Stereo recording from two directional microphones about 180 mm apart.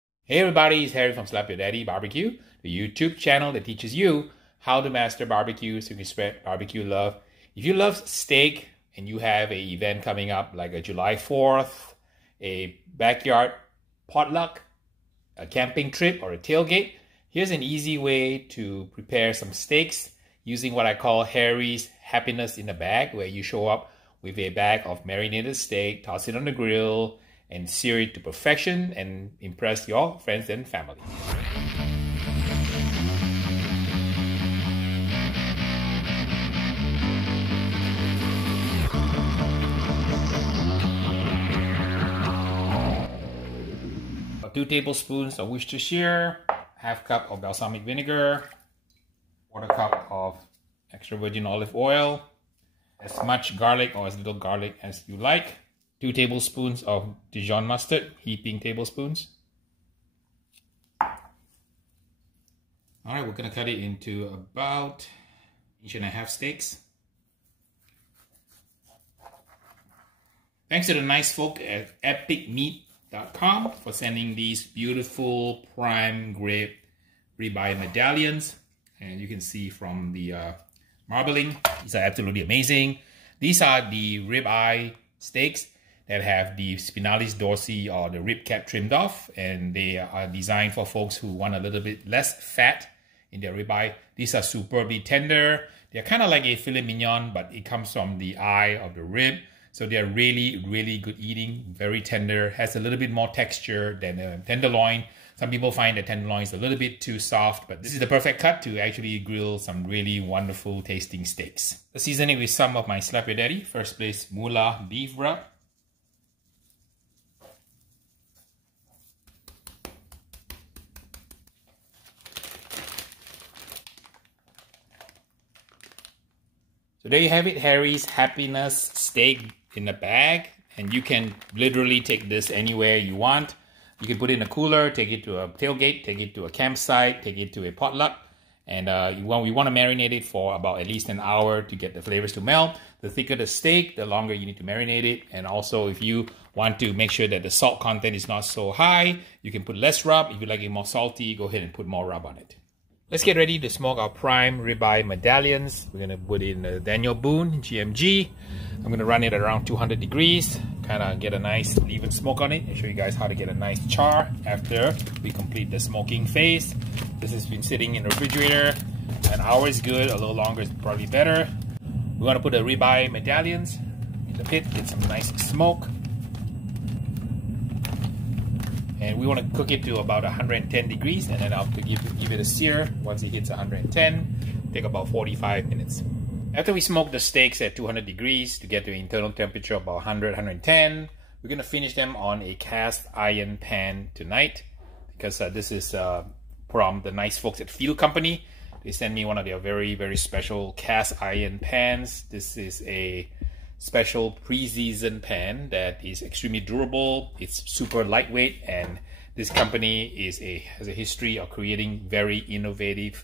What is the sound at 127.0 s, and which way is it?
Speech, 15° right (ahead or behind).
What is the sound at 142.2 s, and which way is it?
Speech, 15° right (ahead or behind).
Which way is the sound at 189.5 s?
10° right (ahead or behind).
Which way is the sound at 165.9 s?
45° right (ahead or behind).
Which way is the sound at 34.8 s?
Centre (ahead or behind).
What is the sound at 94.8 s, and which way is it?
Speech, 55° right (ahead or behind).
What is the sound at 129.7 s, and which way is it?
Speech, 40° right (ahead or behind).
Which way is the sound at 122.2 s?
15° right (ahead or behind).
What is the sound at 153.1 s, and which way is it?
Speech, 5° left (ahead or behind).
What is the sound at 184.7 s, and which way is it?
Speech, 5° right (ahead or behind).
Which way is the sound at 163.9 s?
45° right (ahead or behind).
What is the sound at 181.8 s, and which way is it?
Speech, 25° right (ahead or behind).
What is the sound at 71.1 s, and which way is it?
Speech, 45° right (ahead or behind).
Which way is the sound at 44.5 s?
35° left (ahead or behind).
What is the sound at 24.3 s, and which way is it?
Speech, centre (ahead or behind).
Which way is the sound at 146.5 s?
35° right (ahead or behind).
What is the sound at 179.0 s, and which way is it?
Speech, 50° right (ahead or behind).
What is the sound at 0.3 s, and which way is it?
Speech, 5° right (ahead or behind).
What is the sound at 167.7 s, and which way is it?
Speech, 35° right (ahead or behind).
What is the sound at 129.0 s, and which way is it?
Typing, 35° right (ahead or behind).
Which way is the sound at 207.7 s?
20° right (ahead or behind).